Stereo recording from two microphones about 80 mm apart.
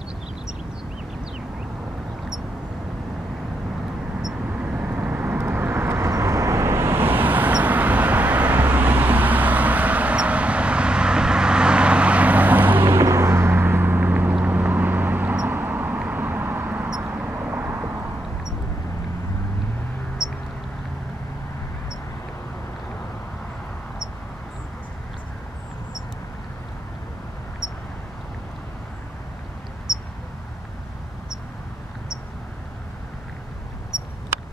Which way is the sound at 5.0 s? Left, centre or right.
Right.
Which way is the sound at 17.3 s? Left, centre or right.
Right.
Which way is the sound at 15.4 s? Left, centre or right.
Right.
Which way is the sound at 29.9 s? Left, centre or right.
Centre.